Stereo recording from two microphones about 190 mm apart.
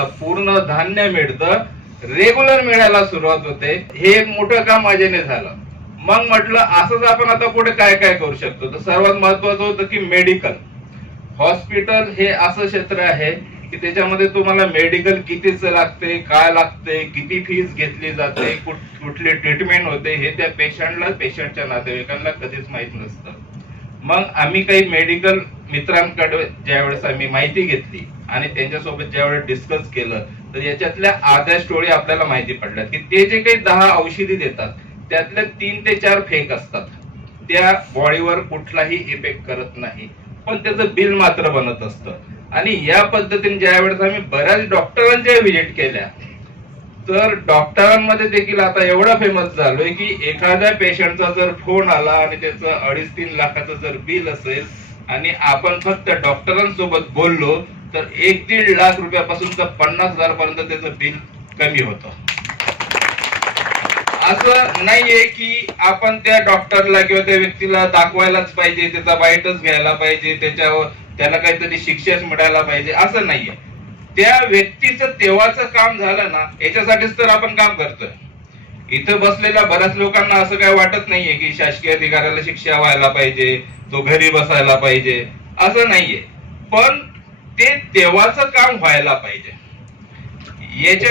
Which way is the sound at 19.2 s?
45° right (ahead or behind).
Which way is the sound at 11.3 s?
45° right (ahead or behind).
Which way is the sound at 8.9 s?
45° right (ahead or behind).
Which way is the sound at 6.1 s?
45° right (ahead or behind).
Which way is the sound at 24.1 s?
45° right (ahead or behind).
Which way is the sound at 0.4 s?
45° right (ahead or behind).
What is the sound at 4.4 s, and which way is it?
A man's voice, 45° right (ahead or behind).